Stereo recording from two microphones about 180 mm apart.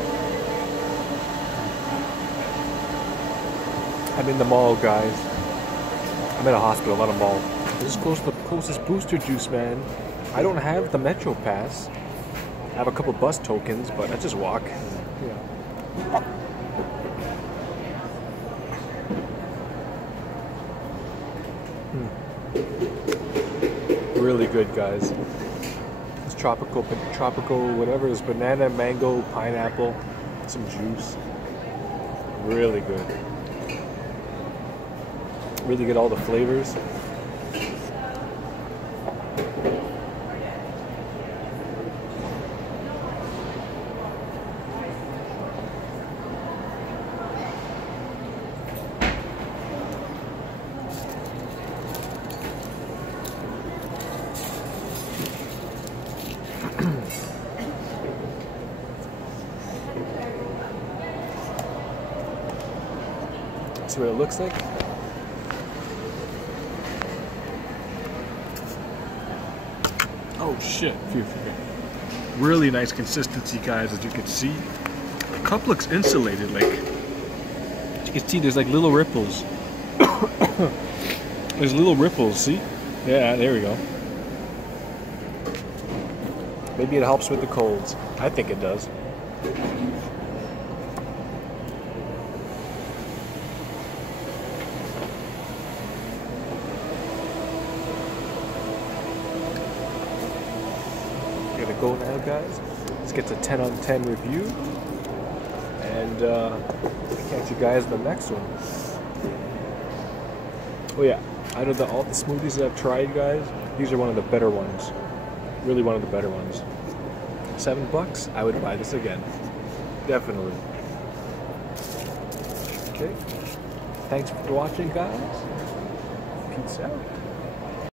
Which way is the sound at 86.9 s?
5° right (ahead or behind).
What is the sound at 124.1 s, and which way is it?
Speech, 5° right (ahead or behind).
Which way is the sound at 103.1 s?
5° right (ahead or behind).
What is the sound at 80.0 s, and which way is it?
Cough, 15° right (ahead or behind).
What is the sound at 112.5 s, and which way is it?
Speech, 5° right (ahead or behind).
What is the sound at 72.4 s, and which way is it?
Speech, centre (ahead or behind).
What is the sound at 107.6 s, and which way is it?
Speech, 10° right (ahead or behind).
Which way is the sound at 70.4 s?
35° right (ahead or behind).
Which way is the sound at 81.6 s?
5° left (ahead or behind).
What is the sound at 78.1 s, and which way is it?
Speech, 5° left (ahead or behind).